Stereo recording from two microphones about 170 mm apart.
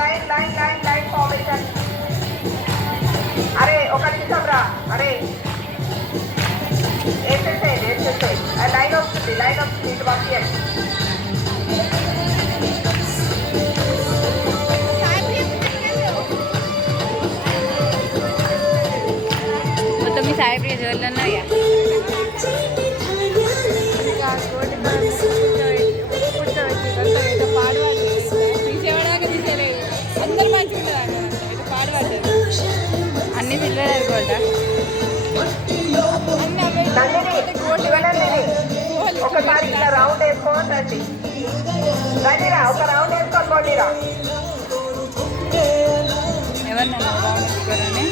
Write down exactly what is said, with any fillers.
Line line line line formation. అరే ఒక నిమిషం రా. అరే వేసేసేయండి వేసేసేయండి. లైన్ వస్తుంది లైన్ వస్తుంది ఇటు పంపించండి. तुम्ही साहेब जेवलं ना या అందరు మంచిగా ఉంటుంది పాడవాడు అన్ని పిల్లలు కూడా ఒకసారి ఇట్లా రౌండ్ వేసుకోండి. రండిరా ఒక రౌండ్ వేసుకోండి. ఎవరన్నా రౌండ్ వేసుకోరని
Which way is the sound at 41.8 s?
20° right (ahead or behind).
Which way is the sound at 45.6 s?
20° right (ahead or behind).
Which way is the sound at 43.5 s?
20° right (ahead or behind).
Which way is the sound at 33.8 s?
Centre (ahead or behind).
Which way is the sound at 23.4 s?
20° right (ahead or behind).